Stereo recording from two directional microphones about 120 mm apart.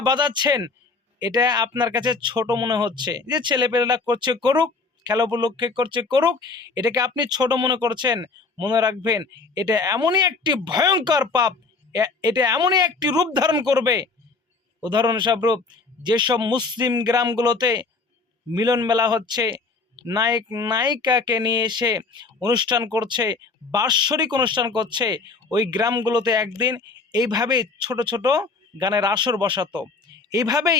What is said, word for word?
বাজাচ্ছেন এটা আপনার কাছে ছোট মনে হচ্ছে, যে ছেলেপেলেরা করছে করুক, খেলা উপলক্ষে করছে করুক, এটাকে আপনি ছোট মনে করছেন। মনে রাখবেন এটা এমনই একটি ভয়ঙ্কর পাপ, এটা এমনই একটি রূপ ধারণ করবে, উদাহরণস্বরূপ যেসব মুসলিম গ্রামগুলোতে মিলন মেলা হচ্ছে, নায়ক নায়িকাকে নিয়ে এসে অনুষ্ঠান করছে, বাৎসরিক অনুষ্ঠান করছে, ওই গ্রামগুলোতে একদিন এইভাবে ছোট ছোট গানের আসর বসাতো, এইভাবেই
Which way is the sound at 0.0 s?
35° right (ahead or behind).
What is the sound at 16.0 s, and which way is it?
Speech, 35° right (ahead or behind).